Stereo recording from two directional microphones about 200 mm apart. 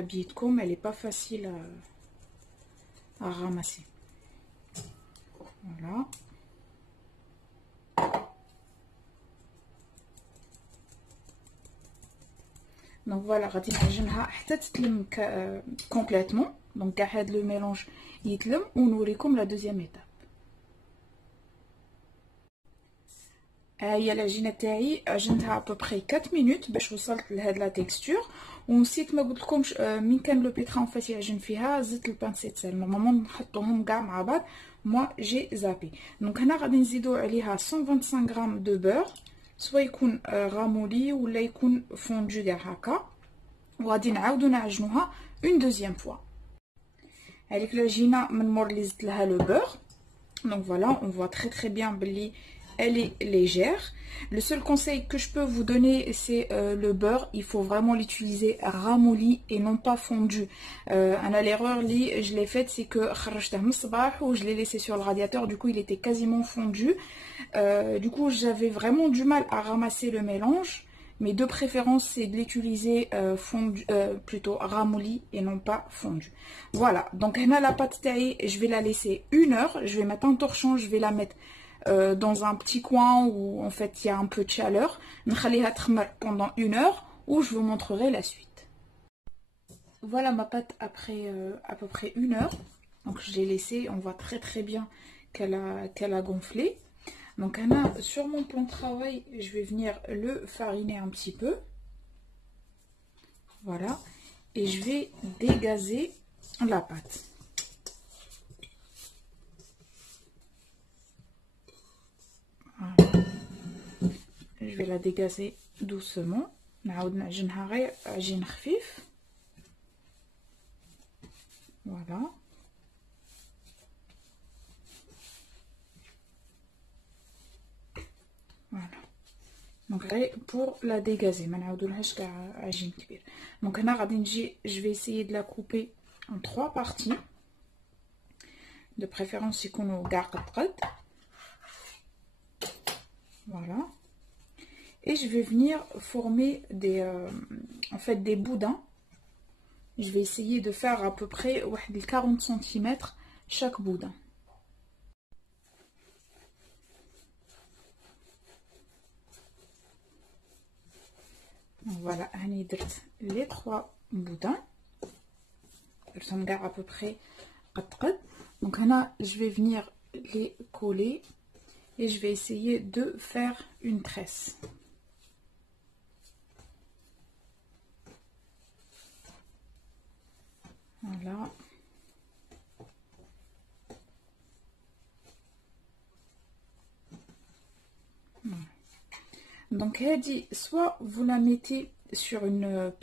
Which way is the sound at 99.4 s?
15° left (ahead or behind).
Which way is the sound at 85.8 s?
Centre (ahead or behind).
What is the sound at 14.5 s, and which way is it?
Speech, 10° left (ahead or behind).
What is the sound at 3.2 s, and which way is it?
Speech, centre (ahead or behind).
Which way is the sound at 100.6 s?
20° right (ahead or behind).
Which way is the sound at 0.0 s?
Centre (ahead or behind).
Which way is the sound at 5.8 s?
Centre (ahead or behind).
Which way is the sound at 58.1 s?
15° right (ahead or behind).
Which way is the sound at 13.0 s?
Centre (ahead or behind).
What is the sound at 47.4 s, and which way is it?
Speech, centre (ahead or behind).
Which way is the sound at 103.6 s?
Centre (ahead or behind).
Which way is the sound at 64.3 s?
5° right (ahead or behind).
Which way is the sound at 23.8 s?
10° right (ahead or behind).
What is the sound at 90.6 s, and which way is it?
Speech, 15° right (ahead or behind).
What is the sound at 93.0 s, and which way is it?
Speech, centre (ahead or behind).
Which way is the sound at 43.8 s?
Centre (ahead or behind).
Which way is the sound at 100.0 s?
Centre (ahead or behind).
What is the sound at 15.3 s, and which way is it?
Speech, centre (ahead or behind).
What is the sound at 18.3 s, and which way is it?
A woman's voice, 15° right (ahead or behind).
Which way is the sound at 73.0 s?
Centre (ahead or behind).